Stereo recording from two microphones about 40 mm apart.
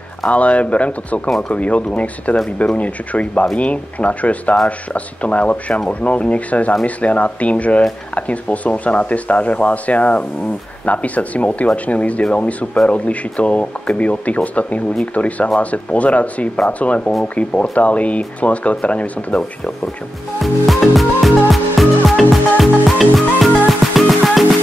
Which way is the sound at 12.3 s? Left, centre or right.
Left.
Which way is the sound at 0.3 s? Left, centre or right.
Left.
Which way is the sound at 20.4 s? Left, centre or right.
Centre.